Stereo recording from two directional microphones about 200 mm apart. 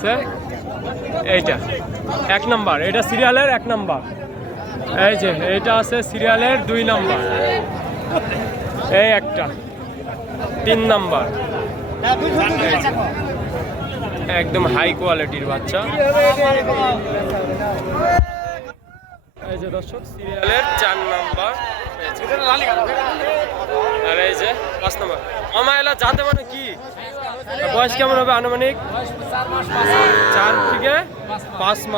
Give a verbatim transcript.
এইটা এক নাম্বার, এটা সিরিয়ালের এক নাম্বার। এই যে এটা আছে সিরিয়ালের দুই নাম্বার, এই একটা তিন নাম্বার, একদম হাই কোয়ালিটির বাচ্চা। এই যে দর্শক সিরিয়ালের চার নাম্বার, আর এই যে পাঁচ নাম্বার। মামা এলা যাতে মানে কি বয়স কেমন হবে আনুমানিক? চার থেকে পাঁচ মাস।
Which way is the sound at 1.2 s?
5° left (ahead or behind).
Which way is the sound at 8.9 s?
15° left (ahead or behind).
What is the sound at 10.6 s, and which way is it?
A man's voice, 10° left (ahead or behind).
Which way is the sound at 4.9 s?
10° left (ahead or behind).